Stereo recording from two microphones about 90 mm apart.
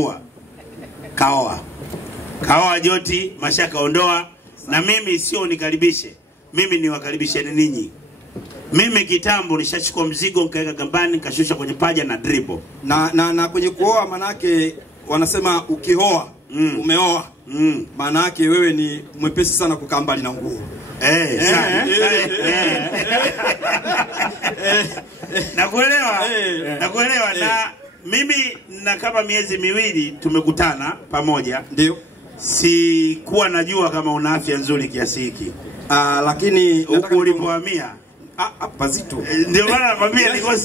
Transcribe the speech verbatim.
Kaoa. Kaoa Joti, Mashaka ondoa. Na mimi sio nikaribishe. Mimi niwakaribishe ninyi. Mimi kitambo nishachukua mzigo nikaweka gambani nikashusha kwenye paja na dribble. Na na na kwenye kuoa manake wanasema ukioa mm. umeoa. Mm. Manake wewe ni mwepesi sana kukaa mbali na nguo. Eh, eh, sana. Eh, eh, eh. Nakuelewa. Eh, nakuelewa eh. Na mimi na kama miezi miwili tumekutana pamoja. Ndio. Sikuwa najua kama una afya nzuri kiasi hiki. Ah, lakini huko ulipohamia ah pazito. Ndio maana nakwambia niko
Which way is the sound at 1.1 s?
30° left (ahead or behind).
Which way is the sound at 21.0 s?
30° left (ahead or behind).